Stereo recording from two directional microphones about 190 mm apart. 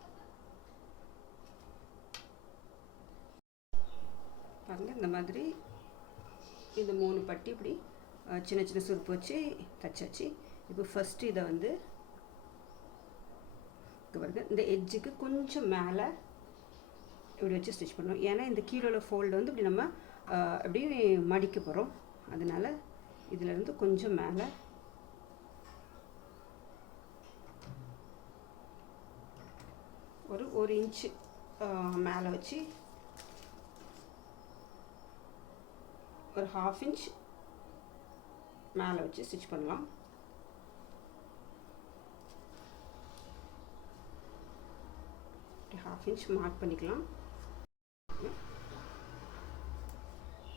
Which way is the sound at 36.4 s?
50° right (ahead or behind).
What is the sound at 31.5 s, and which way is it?
Speech, 60° right (ahead or behind).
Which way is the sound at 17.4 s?
50° right (ahead or behind).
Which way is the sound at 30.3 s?
60° right (ahead or behind).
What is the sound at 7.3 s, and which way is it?
Speech, 60° right (ahead or behind).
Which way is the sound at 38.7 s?
50° right (ahead or behind).